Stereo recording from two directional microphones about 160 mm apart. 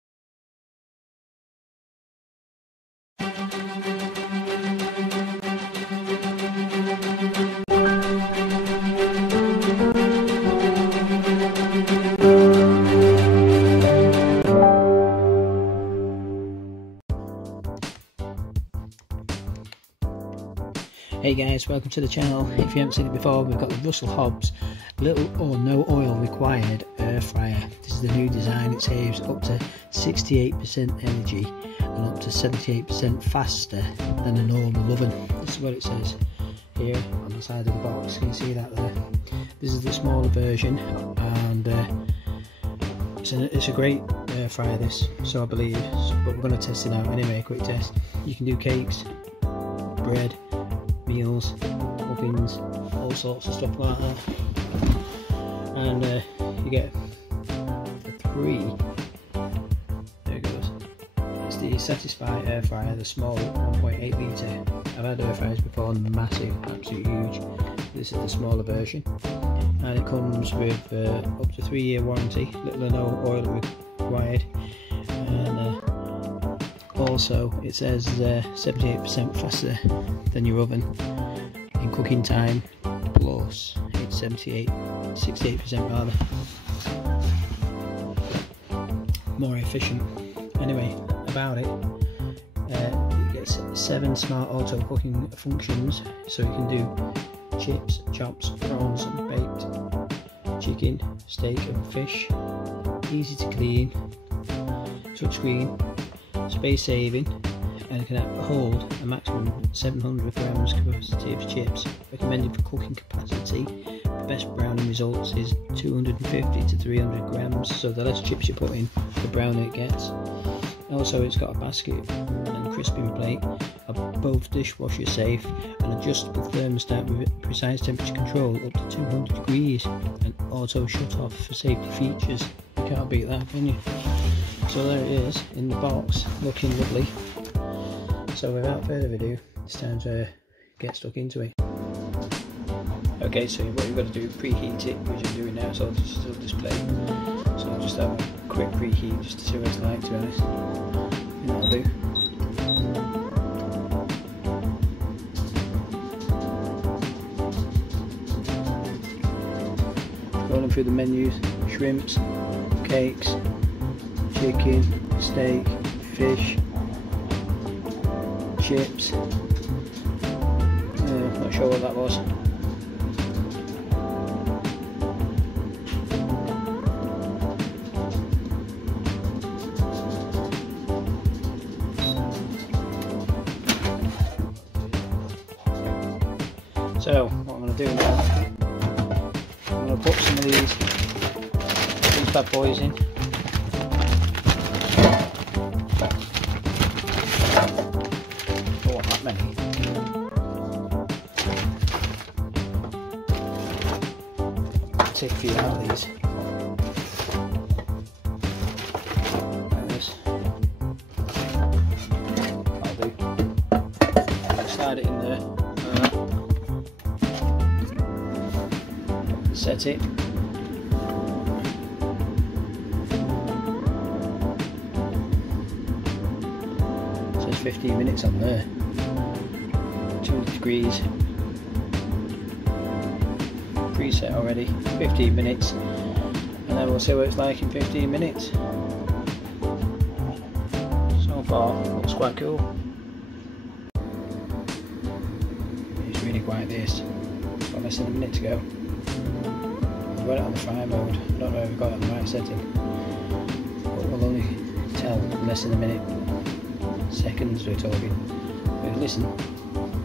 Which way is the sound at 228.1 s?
20° right (ahead or behind).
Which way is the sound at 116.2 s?
Centre (ahead or behind).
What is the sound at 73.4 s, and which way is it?
Speech, centre (ahead or behind).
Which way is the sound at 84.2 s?
45° left (ahead or behind).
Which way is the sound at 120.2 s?
Centre (ahead or behind).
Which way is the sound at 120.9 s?
35° left (ahead or behind).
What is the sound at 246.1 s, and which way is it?
Music, centre (ahead or behind).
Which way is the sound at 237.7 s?
Centre (ahead or behind).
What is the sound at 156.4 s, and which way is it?
Music, centre (ahead or behind).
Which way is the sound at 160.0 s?
5° right (ahead or behind).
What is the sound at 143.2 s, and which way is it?
Speech, centre (ahead or behind).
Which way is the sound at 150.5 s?
Centre (ahead or behind).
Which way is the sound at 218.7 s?
Centre (ahead or behind).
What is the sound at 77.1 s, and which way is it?
Speech, 40° left (ahead or behind).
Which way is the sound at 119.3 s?
35° left (ahead or behind).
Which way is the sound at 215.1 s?
Centre (ahead or behind).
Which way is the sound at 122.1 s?
Centre (ahead or behind).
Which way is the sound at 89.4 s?
40° left (ahead or behind).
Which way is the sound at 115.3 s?
45° left (ahead or behind).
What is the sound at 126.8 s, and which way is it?
Speech, 45° left (ahead or behind).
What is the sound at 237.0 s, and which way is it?
Speech, 15° right (ahead or behind).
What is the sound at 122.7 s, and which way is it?
Speech, 40° left (ahead or behind).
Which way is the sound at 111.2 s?
40° left (ahead or behind).